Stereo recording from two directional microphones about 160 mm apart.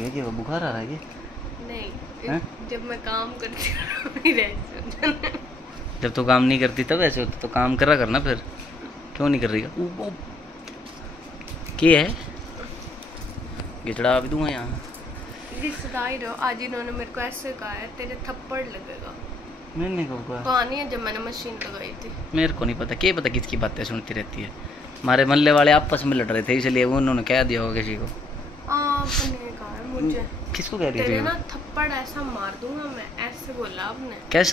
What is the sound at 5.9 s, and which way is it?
Speech, centre (ahead or behind).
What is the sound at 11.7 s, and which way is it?
Speech, 5° left (ahead or behind).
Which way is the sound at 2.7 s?
20° right (ahead or behind).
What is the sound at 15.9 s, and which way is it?
A woman's voice, 15° right (ahead or behind).